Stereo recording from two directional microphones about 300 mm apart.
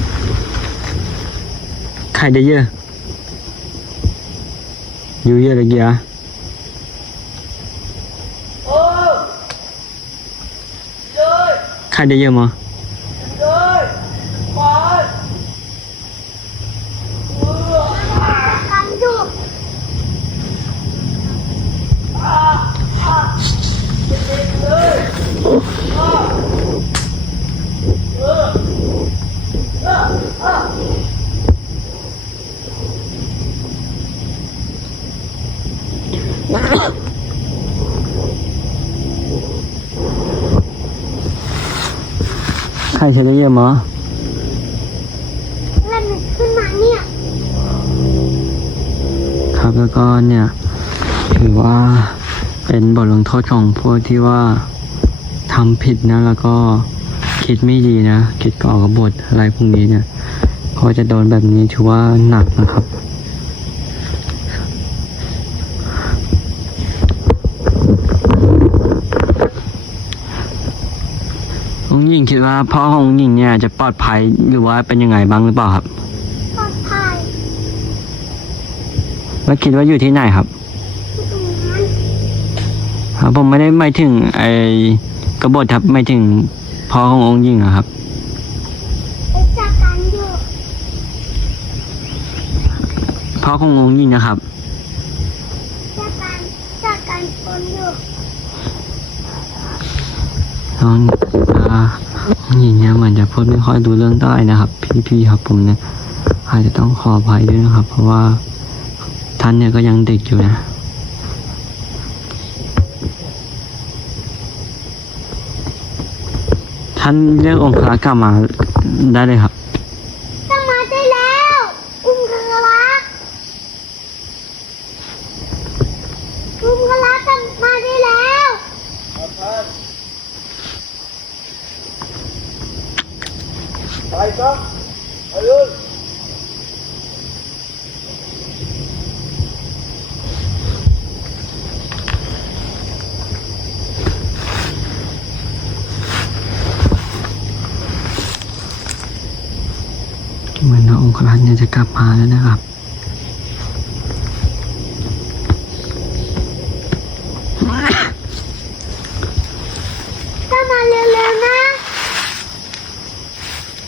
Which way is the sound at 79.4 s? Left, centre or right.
Centre.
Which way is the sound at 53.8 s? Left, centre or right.
Left.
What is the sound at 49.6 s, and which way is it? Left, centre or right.
Speech, centre.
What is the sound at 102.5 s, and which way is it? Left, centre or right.
Speech, centre.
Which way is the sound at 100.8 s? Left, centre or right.
Centre.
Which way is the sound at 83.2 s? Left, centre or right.
Centre.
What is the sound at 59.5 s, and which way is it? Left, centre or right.
Speech, left.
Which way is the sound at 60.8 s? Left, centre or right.
Centre.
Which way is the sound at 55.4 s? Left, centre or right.
Centre.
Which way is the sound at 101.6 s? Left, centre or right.
Centre.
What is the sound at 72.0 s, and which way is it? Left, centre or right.
Speech, centre.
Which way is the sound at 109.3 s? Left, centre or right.
Centre.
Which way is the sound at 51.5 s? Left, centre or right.
Centre.